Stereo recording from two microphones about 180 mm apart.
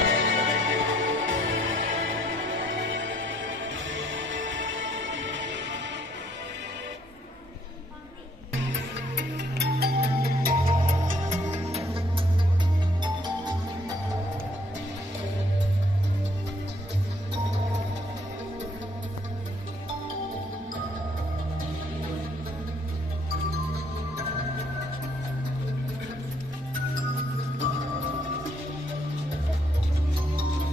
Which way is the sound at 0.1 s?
90° right.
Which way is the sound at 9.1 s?
70° right (ahead or behind).